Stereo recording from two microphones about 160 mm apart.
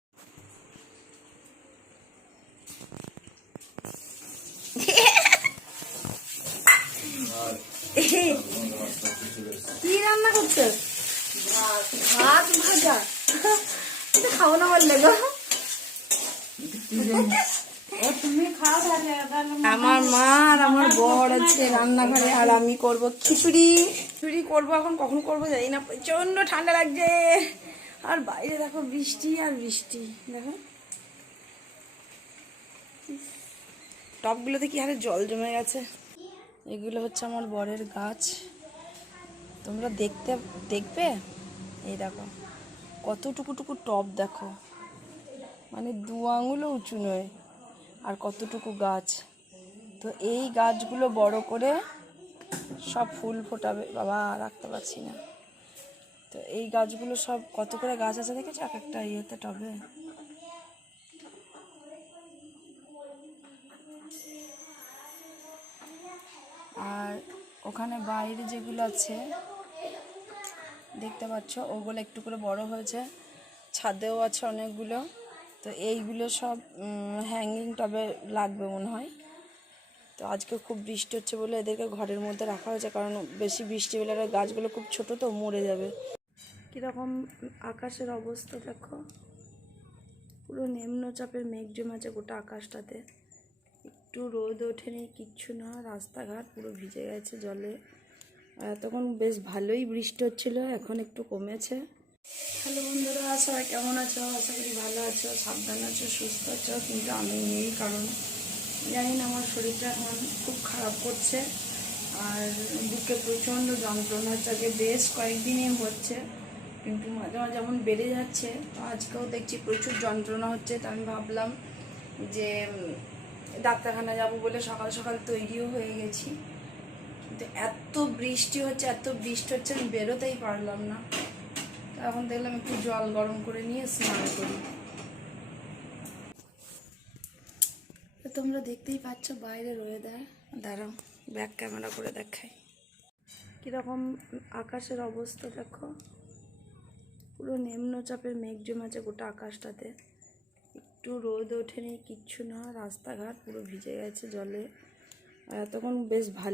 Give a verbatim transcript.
কি রান্না করছো? ভাত ভাজা খাও না বললে গো। আমার মা আর আমার বর আছে রান্নাঘরে, আর আমি করব খিচুড়ি। খিচুড়ি করবো এখন, কখন করবো জানি না, প্রচন্ড ঠান্ডা লাগছে। আর বাইরে দেখো বৃষ্টি আর বৃষ্টি, দেখো টবগুলোতে কি হারে জল জমে গেছে। এগুলো হচ্ছে আমার বরের গাছ, তোমরা দেখতে দেখবে। এই দেখো কতটুকু টুকু টব, দেখো মানে দু আঙুলও উঁচু নয়, আর কতটুকু গাছ। তো এই গাছগুলো বড় করে সব ফুল ফোটাবে। বাবা রাখতে পারছি না। তো এই গাছগুলো সব কত করে গাছ আছে দেখেছো এক একটা ইয়েতে টবে। আর ওখানে বাইরে যেগুলো আছে দেখতে পাচ্ছ, ওগুলো একটু করে বড় হয়েছে। ছাদেও আছে অনেকগুলো। তো এইগুলো সব হ্যাঙ্গিং টবে লাগবে মনে হয়। তো আজকে খুব বৃষ্টি হচ্ছে বলে এদেরকে ঘরের মধ্যে রাখা হয়েছে, কারণ বেশি বৃষ্টি হলে গাছগুলো খুব ছোট তো মরে যাবে। কীরকম আকাশের অবস্থা দেখো, পুরো নিম্নচাপের মেঘ জমে আছে গোটা আকাশটাতে। একটু রোদ ওঠেনি, কিচ্ছু না, রাস্তাঘাট পুরো ভিজে গেছে জলে। তখন বেশ ভালোই বৃষ্টি হচ্ছিল, এখন একটু কমেছে। হ্যালো বন্ধুরা, সবাই কেমন আছো? আশা করি ভালো আছো, সাবধান আছো, সুস্থ আছো। কিন্তু আমি নেই, কারণ জানি না আমার শরীরটা এখন খুব খারাপ করছে। আর বুকে প্রচণ্ড যন্ত্রণা হচ্ছে, বেশ কয়েকদিনই হচ্ছে, কিন্তু মাঝে মাঝে যেমন বেড়ে যাচ্ছে। আজকেও দেখছি প্রচুর যন্ত্রণা হচ্ছে। তো আমি ভাবলাম যে ডাক্তারখানা যাব বলে সকাল সকাল তৈরিও হয়ে গেছি। কিন্তু এত বৃষ্টি হচ্ছে এত বৃষ্টি হচ্ছে আমি বেরোতেই পারলাম না। এখন দেখলাম একটু জল গরম করে নিয়ে স্নান করি। তোমরা দেখতেই পাচ্ছ বাইরে ওয়েদার। দাঁড়াও ব্যাক ক্যামেরা করে দেখাই কীরকম আকাশের অবস্থা দেখো, পুরো নিম্নচাপের মেঘ জমে আছে গোটা আকাশটাতে। একটু রোদ ওঠেনি, কিচ্ছু না, রাস্তাঘাট পুরো ভিজে গেছে জলে। তখন বেশ ভালো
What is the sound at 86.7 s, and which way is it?
A woman's voice, 10° left (ahead or behind).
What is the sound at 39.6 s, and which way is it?
A woman's voice, centre (ahead or behind).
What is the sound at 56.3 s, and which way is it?
Speech, 10° left (ahead or behind).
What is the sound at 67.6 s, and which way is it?
Speech, 10° left (ahead or behind).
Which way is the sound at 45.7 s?
5° left (ahead or behind).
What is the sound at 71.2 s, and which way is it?
Speech, centre (ahead or behind).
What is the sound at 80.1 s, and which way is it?
Speech, centre (ahead or behind).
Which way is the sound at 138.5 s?
20° left (ahead or behind).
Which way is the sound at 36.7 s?
Centre (ahead or behind).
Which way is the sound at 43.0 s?
Centre (ahead or behind).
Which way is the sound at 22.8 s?
Centre (ahead or behind).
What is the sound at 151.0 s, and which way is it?
A woman's voice, 20° left (ahead or behind).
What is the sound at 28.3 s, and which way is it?
A woman's voice, 25° right (ahead or behind).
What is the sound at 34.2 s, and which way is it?
A woman's voice, 5° right (ahead or behind).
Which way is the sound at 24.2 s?
5° right (ahead or behind).